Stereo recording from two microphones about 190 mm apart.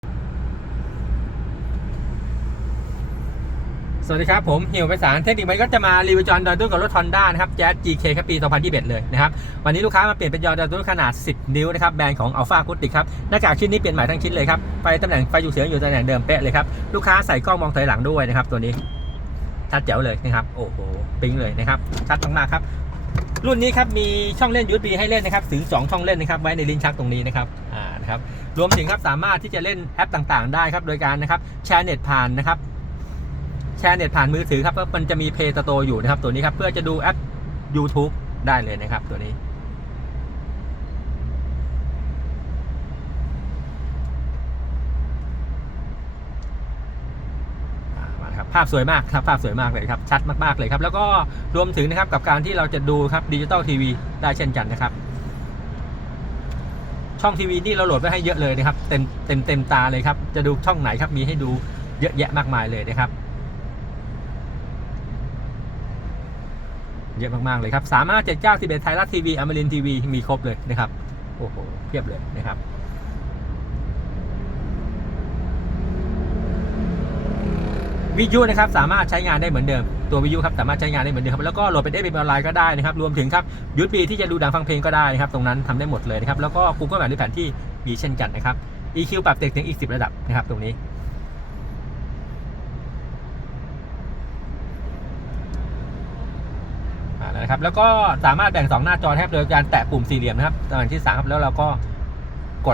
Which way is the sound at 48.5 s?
20° right (ahead or behind).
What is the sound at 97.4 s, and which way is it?
A man's voice, 25° right (ahead or behind).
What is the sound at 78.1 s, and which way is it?
Speech, 15° right (ahead or behind).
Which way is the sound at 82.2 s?
20° right (ahead or behind).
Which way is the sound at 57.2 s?
25° right (ahead or behind).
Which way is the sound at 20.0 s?
20° right (ahead or behind).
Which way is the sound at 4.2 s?
15° right (ahead or behind).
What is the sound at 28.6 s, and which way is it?
Speech, 30° right (ahead or behind).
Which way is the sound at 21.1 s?
20° right (ahead or behind).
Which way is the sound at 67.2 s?
20° right (ahead or behind).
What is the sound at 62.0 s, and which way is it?
Speech, 20° right (ahead or behind).